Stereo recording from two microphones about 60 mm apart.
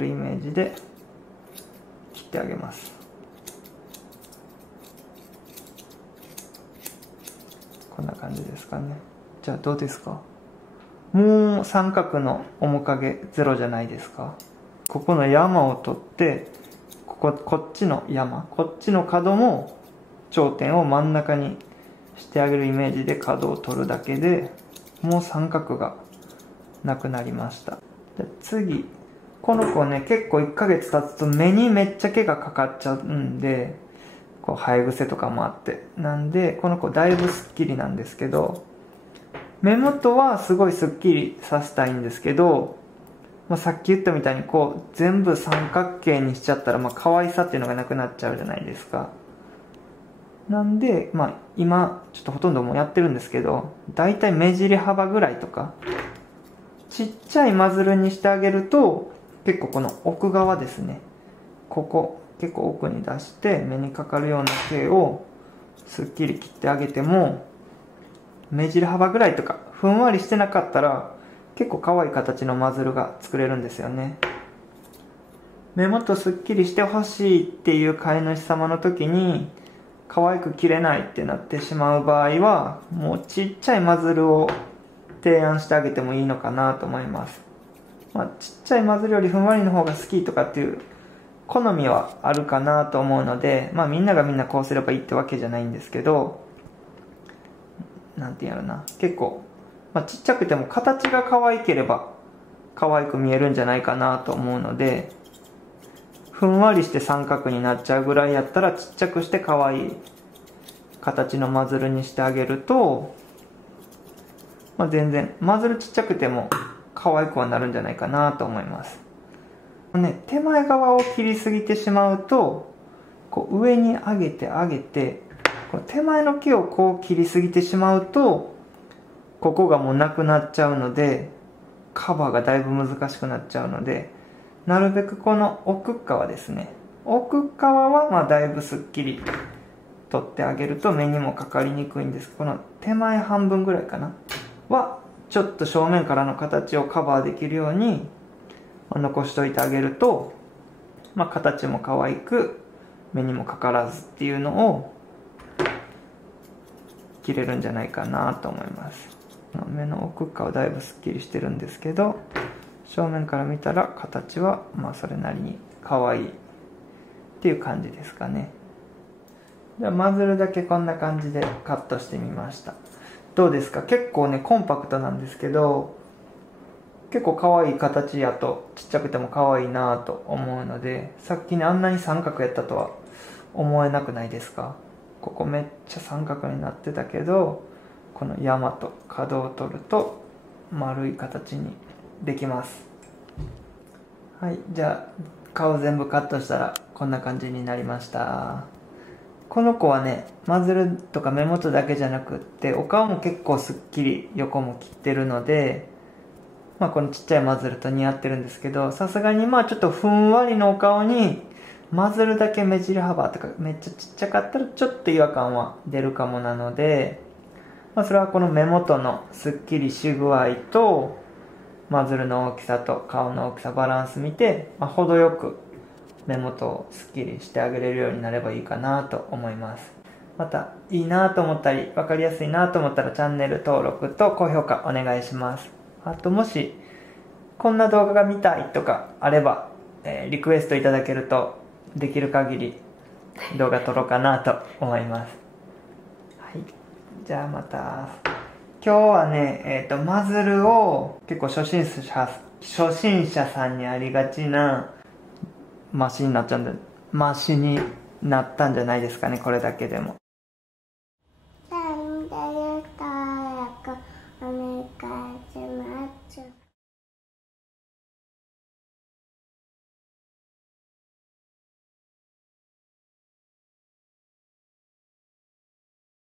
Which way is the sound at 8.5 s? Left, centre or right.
Left.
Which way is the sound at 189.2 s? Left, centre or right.
Left.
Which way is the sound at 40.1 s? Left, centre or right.
Left.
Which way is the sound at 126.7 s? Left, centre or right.
Left.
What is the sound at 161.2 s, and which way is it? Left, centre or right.
Speech, left.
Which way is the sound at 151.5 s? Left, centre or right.
Left.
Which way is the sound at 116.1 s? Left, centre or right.
Left.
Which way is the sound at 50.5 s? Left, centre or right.
Left.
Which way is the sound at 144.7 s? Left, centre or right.
Left.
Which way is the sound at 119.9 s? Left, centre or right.
Left.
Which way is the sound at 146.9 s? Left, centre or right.
Left.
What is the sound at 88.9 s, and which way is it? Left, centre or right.
Speech, left.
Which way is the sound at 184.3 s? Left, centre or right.
Left.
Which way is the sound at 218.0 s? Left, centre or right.
Left.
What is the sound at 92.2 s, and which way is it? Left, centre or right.
Speech, left.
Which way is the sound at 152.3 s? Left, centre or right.
Left.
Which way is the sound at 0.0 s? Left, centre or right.
Left.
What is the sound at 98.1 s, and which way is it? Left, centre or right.
Speech, left.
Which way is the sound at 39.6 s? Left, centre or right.
Left.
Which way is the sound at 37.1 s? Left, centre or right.
Left.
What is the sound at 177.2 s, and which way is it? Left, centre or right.
Speech, left.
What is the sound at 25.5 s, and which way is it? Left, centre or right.
Speech, left.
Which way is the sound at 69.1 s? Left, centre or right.
Left.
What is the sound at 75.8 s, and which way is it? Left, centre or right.
Speech, left.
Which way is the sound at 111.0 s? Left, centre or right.
Left.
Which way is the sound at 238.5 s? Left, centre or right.
Centre.